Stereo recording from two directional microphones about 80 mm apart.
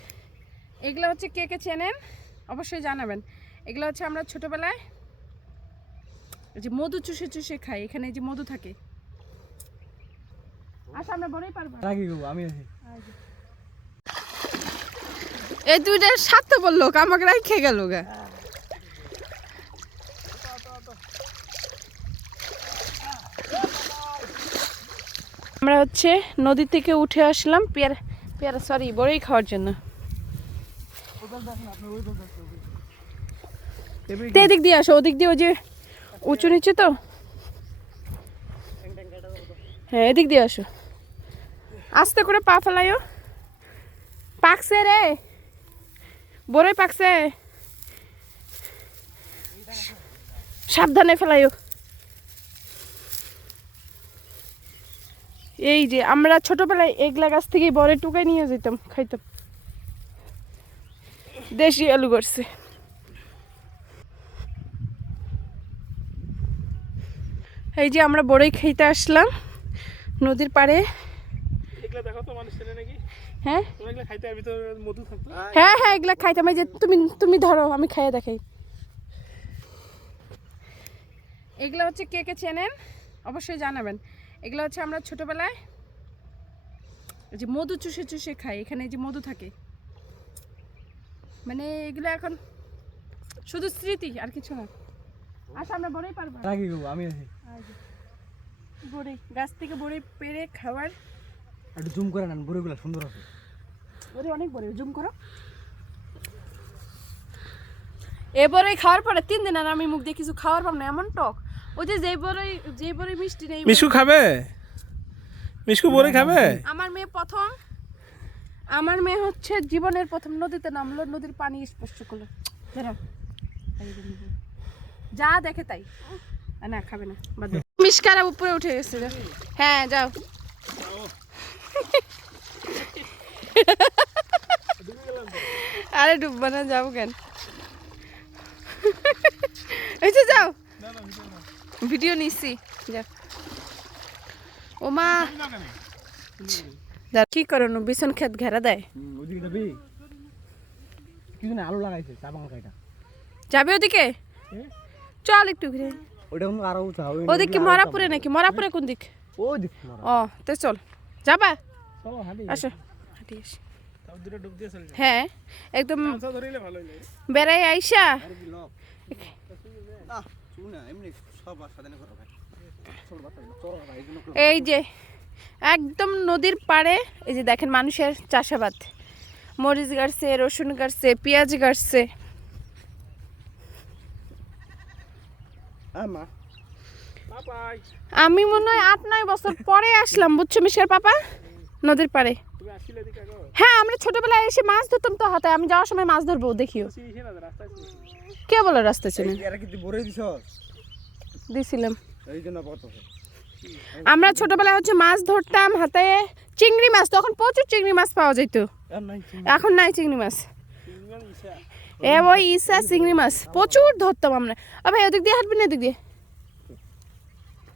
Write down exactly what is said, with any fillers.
এগুলো হচ্ছে কে কে চেনেন অবশ্যই জানাবেন। এগুলো হচ্ছে আমরা ছোটোবেলায় যে মধু চুষে চুষে খাই, এখানে যে মধু থাকে। আচ্ছা আমরা বড়ই পারবো আমি এই দুইটা স্বার্থপর লোক আমাকে রাখে গেল গা। আমরা হচ্ছে নদী থেকে উঠে আসলাম পেয়ারা পেয়ারা সরি বড়ই খাওয়ার জন্য। এদিক দিয়ে আসো, ওদিক দিয়ে ওই যে উঁচু নিচে তো, হ্যাঁ এদিক দিয়ে আসো, আস্তে করে পা ফেলাইও। পাকছে রে বড়ই পাকছে, সাবধানে ফেলাইও। এই যে আমরা ছোটবেলায় এগলা গাছ থেকে বড়ই টুকাই নিয়ে যেতাম, খাইতাম। দেশি আলু করছে। এই যে আমরা বড়ই খাইতে আসলাম নদীর পাড়ে। হ্যাঁ হ্যাঁ হ্যাঁ এগুলা খাইতাম। এই যে তুমি তুমি ধরো আমি খাইয়ে দেখাই। এগুলো হচ্ছে কে কে চেনেন অবশ্যই জানাবেন। এগুলো হচ্ছে আমরা ছোটোবেলায় যে মধু চুষে চুষে খাই, এখানে যে মধু থাকে, মানে এগুলো এখন শুধু স্মৃতি আর কিছু না। আচ্ছা আমরা বড়ই পারবো আমি বড়ই গাছ থেকে বড়ই পেড়ে খাবার। একটু জুম করে নেন, বড়ইগুলো সুন্দর আছে। বড়ই অনেক বড়ই, জুম করো। এ বড়ই খাওয়ার পরে তিন দিন আর আমি মুখ দিয়ে কিছু খাওয়ার পাব না, এমন টক। ওই যে যেই বড়ই যেই বড়ই মিষ্টি নেই। মিশু খাবে? মিশু বড়ই খাবে? আমার মেয়ে প্রথম আমার মেয়ে হচ্ছে জীবনের প্রথম নদীতে নামলো, নদীর পানি স্পর্শ করলো। যা দেখে তাই না, খাবে না। মিশকারা উপরে উঠে গেছে। হ্যাঁ যাও। আরে ডুববা না, যাবো কেন? এই যে যাও, ভিডিও নিচ্ছি। যাও ও মা কি করো বিছন ক্ষেত ঘেরা দেয়। আলু লাগাইছে যাবে ওদিকে, চল একটু ঘুরে। ওদিকে মরাপুরে নাকি? মরাপুরে কোন দিক? ও তো চল যাবা, আসো। হ্যাঁ একদম বেড়াই আইসা এই যে একদম নদীর পাড়ে। এই যে দেখেন মানুষের চাষাবাদ, মরিচ গাড়ছে, রসুন গাড়ছে, পেঁয়াজ গাড়ছে। আমি মনে হয় আট নয় বছর পরে আসলাম, বুঝছো মিশকার পাপা, নদীর পাড়ে। হ্যাঁ আমরা ছোটবেলায় এসে মাছ ধরতাম তো হাতে। আমি যাওয়ার সময় মাছ ধরবো, দেখিও। কে বলে রাস্তা চেনে? দিছিলাম। আমরা ছোটবেলায় হচ্ছে মাছ ধরতাম হাতে, চিংড়ি মাছ। তখন প্রচুর চিংড়ি মাছ পাওয়া যেত, এখন নাই চিংড়ি মাছ। এ ওই ইসা চিংড়ি মাছ প্রচুর ধরতাম আমরা। ও ভাই ওদিক দিয়ে হাঁটবি না, এদিক দিয়ে।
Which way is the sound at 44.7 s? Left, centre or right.
Left.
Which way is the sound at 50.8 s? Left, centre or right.
Centre.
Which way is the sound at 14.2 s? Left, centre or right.
Centre.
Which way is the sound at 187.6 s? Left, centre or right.
Centre.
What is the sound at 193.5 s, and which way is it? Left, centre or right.
Speech, centre.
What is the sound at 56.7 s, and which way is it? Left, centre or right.
Speech, right.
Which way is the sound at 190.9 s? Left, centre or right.
Left.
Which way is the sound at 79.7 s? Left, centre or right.
Left.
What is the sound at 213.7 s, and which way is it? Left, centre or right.
Speech, left.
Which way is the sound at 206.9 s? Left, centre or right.
Left.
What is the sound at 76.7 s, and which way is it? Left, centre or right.
Speech, left.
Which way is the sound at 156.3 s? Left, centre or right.
Left.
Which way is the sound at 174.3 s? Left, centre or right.
Centre.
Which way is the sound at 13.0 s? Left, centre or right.
Left.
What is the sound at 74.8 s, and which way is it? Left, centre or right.
Speech, left.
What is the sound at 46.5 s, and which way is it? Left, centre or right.
Speech, centre.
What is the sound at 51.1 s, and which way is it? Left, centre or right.
Speech, right.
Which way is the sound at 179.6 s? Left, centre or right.
Centre.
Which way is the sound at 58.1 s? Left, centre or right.
Right.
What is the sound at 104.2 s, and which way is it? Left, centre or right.
Speech, right.